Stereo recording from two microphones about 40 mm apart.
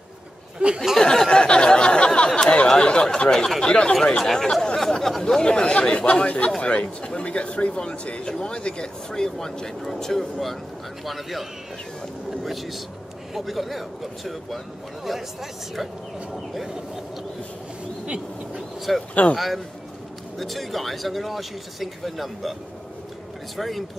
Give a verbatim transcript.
There you are, you got three. You got three now. Normally, three. One, two, three. When we get three volunteers, you either get three of one gender or two of one and one of the other. Which is what we've got now. We've got two of one and one of the other. Okay. Yeah. So, um, the two guys, I'm going to ask you to think of a number. But it's very important.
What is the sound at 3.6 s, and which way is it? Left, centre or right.
Speech, left.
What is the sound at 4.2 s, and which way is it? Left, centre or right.
Speech, centre.